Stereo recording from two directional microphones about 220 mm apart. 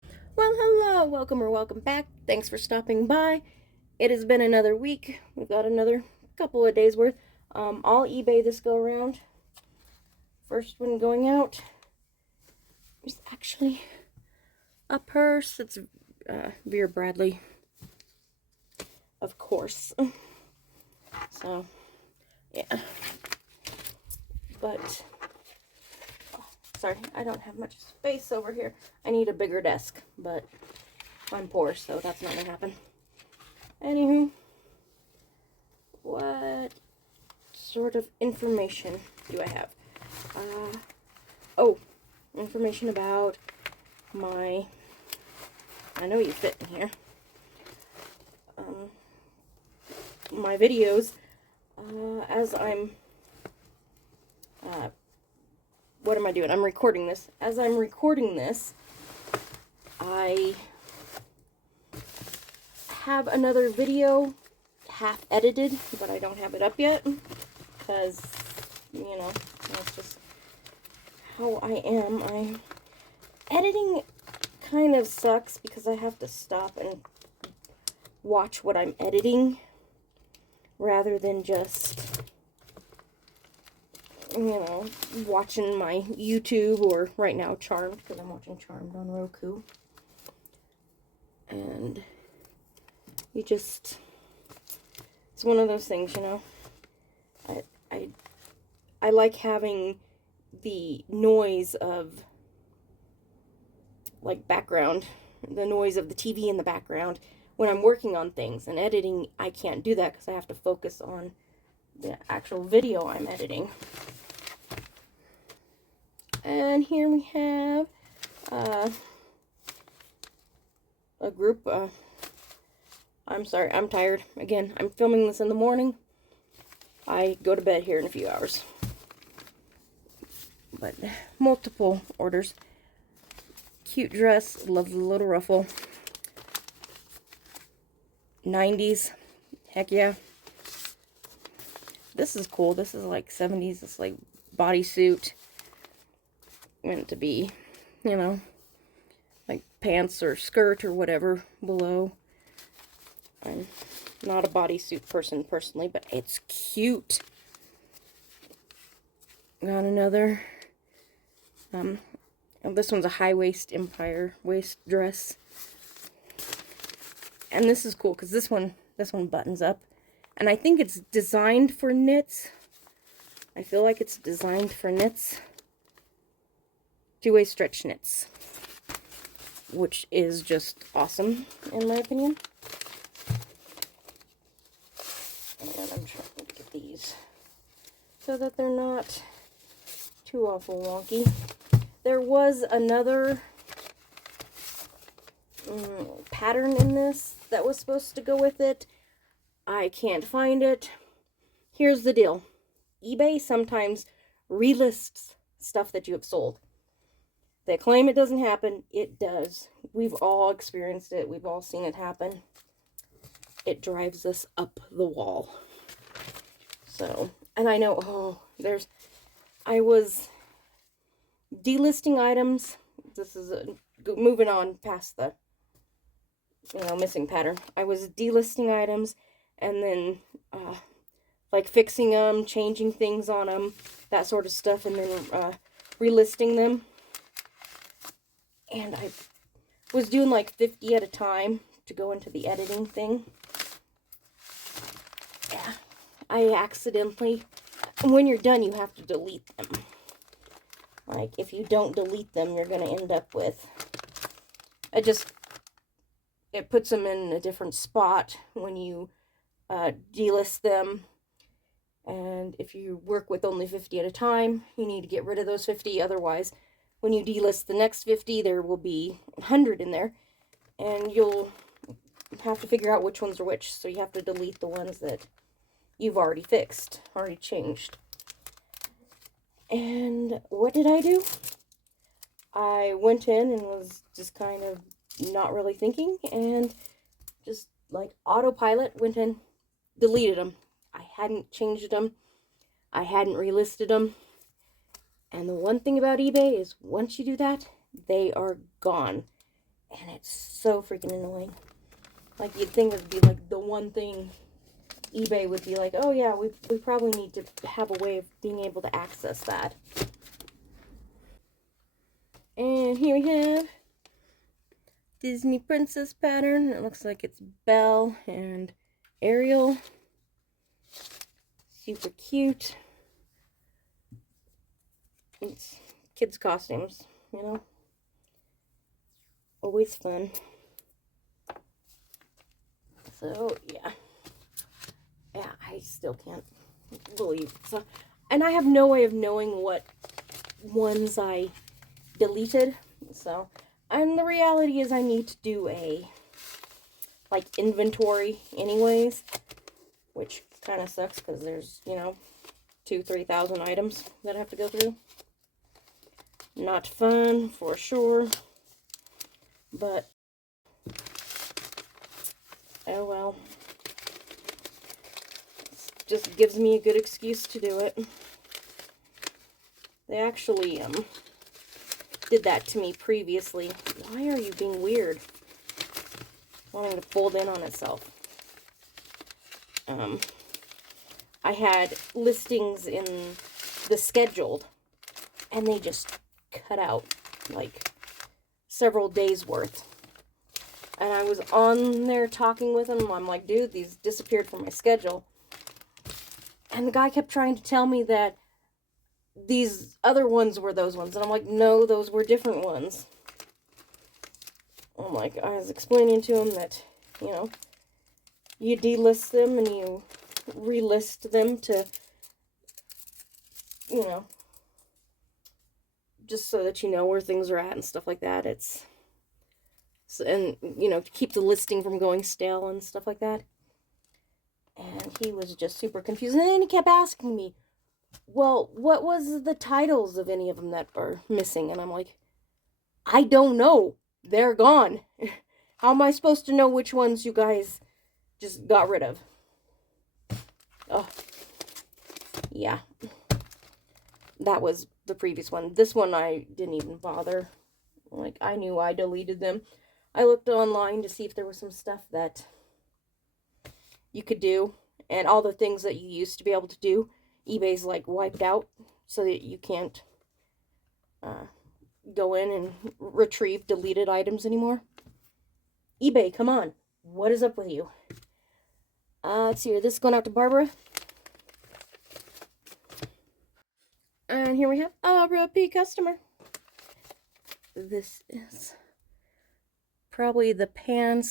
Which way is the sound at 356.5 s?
30° right (ahead or behind).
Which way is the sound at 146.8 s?
45° right (ahead or behind).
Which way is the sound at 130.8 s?
40° right (ahead or behind).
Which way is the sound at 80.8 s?
30° right (ahead or behind).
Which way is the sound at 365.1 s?
5° right (ahead or behind).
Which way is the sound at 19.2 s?
30° right (ahead or behind).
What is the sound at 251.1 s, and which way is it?
Speech, 30° right (ahead or behind).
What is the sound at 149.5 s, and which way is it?
Speech, 45° right (ahead or behind).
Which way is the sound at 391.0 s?
25° right (ahead or behind).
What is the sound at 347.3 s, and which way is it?
Speech, 25° right (ahead or behind).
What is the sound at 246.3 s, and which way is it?
Speech, 30° right (ahead or behind).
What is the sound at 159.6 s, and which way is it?
Speech, 45° right (ahead or behind).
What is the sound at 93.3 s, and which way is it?
Speech, 30° right (ahead or behind).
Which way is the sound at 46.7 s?
35° right (ahead or behind).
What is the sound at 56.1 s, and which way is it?
Speech, 30° right (ahead or behind).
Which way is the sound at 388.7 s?
25° right (ahead or behind).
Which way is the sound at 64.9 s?
20° right (ahead or behind).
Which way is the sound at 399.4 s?
20° right (ahead or behind).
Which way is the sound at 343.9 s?
25° right (ahead or behind).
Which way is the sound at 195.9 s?
20° right (ahead or behind).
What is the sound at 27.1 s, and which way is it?
Speech, 20° right (ahead or behind).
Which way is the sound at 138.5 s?
40° right (ahead or behind).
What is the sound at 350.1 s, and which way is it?
Speech, 25° right (ahead or behind).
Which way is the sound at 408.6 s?
25° right (ahead or behind).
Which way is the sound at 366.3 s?
30° right (ahead or behind).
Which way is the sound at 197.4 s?
20° right (ahead or behind).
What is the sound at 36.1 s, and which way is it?
Speech, 35° right (ahead or behind).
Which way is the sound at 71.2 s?
30° right (ahead or behind).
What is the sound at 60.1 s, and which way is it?
Speech, 25° right (ahead or behind).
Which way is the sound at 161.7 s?
45° right (ahead or behind).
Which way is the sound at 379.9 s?
30° right (ahead or behind).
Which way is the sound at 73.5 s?
25° right (ahead or behind).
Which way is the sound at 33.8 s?
30° right (ahead or behind).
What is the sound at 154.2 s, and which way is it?
Speech, 40° right (ahead or behind).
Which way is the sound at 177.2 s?
40° right (ahead or behind).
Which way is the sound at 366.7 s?
30° right (ahead or behind).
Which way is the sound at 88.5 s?
20° right (ahead or behind).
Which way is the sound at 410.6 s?
25° right (ahead or behind).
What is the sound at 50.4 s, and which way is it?
Speech, 30° right (ahead or behind).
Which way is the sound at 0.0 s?
40° right (ahead or behind).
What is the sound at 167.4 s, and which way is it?
Speech, 45° right (ahead or behind).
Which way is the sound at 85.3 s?
30° right (ahead or behind).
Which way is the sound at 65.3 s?
20° right (ahead or behind).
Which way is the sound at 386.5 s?
25° right (ahead or behind).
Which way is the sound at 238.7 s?
30° right (ahead or behind).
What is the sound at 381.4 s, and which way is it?
Speech, 30° right (ahead or behind).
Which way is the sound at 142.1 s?
45° right (ahead or behind).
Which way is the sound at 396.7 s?
15° right (ahead or behind).